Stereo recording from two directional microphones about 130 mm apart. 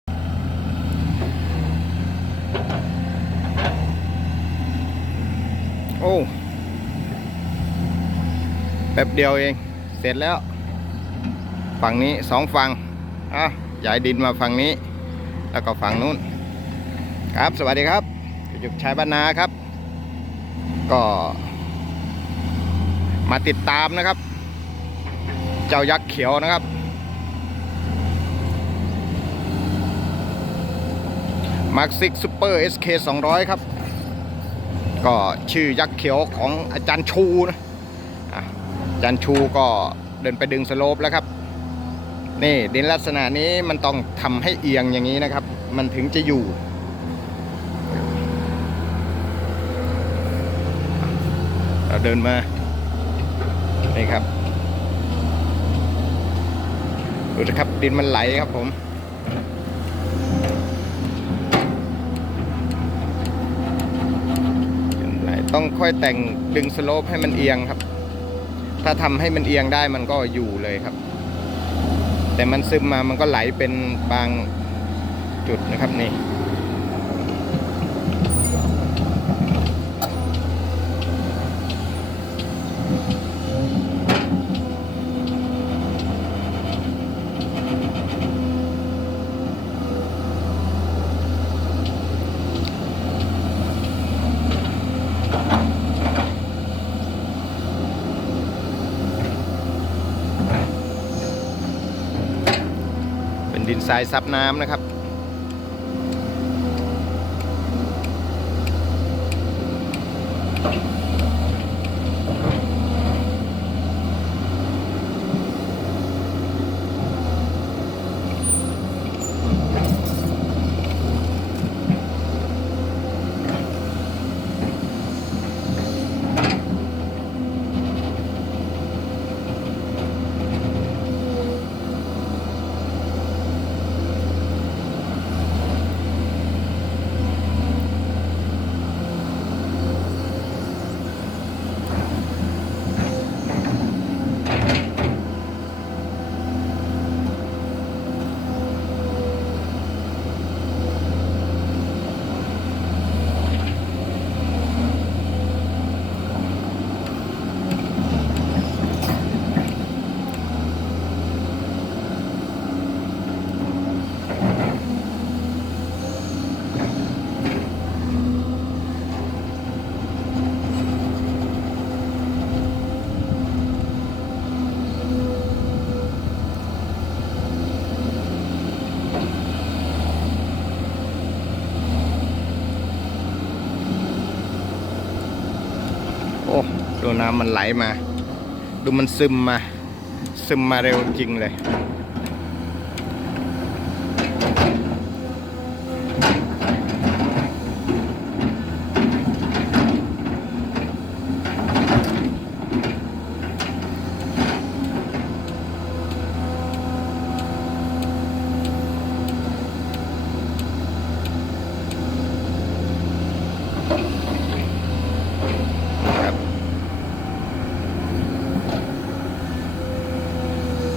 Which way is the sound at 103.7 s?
Centre (ahead or behind).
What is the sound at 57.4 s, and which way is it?
Speech, 5° left (ahead or behind).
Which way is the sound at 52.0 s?
Centre (ahead or behind).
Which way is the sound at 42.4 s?
5° right (ahead or behind).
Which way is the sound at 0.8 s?
40° right (ahead or behind).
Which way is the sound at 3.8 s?
55° right (ahead or behind).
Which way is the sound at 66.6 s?
10° right (ahead or behind).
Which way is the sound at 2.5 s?
30° right (ahead or behind).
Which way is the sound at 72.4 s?
5° right (ahead or behind).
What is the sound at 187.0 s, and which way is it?
Speech, 5° right (ahead or behind).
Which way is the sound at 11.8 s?
5° right (ahead or behind).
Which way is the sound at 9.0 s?
Centre (ahead or behind).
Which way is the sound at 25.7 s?
15° right (ahead or behind).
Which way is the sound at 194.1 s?
70° right (ahead or behind).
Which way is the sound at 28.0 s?
55° right (ahead or behind).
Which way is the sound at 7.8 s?
65° right (ahead or behind).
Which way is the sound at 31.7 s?
10° right (ahead or behind).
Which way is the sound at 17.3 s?
15° right (ahead or behind).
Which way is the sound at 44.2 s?
Centre (ahead or behind).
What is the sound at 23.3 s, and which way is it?
Speech, 15° right (ahead or behind).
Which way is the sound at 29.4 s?
50° right (ahead or behind).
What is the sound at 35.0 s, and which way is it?
Speech, centre (ahead or behind).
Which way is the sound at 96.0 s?
45° right (ahead or behind).